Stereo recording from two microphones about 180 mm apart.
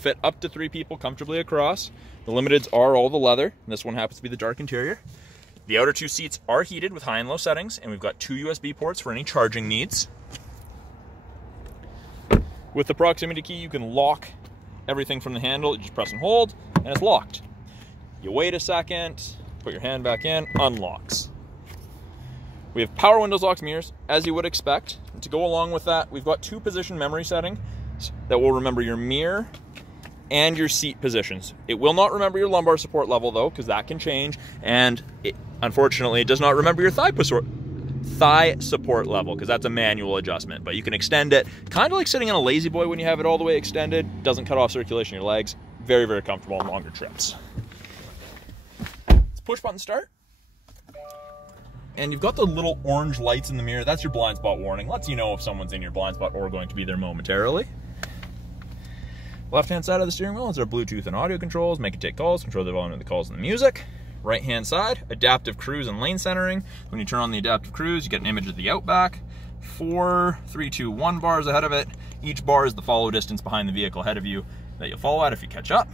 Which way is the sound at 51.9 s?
20° right (ahead or behind).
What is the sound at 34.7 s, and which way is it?
Speech, centre (ahead or behind).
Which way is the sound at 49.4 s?
25° right (ahead or behind).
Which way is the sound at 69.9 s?
10° left (ahead or behind).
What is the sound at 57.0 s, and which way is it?
Vehicle, 30° right (ahead or behind).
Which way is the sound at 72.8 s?
Centre (ahead or behind).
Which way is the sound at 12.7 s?
10° right (ahead or behind).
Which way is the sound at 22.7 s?
10° right (ahead or behind).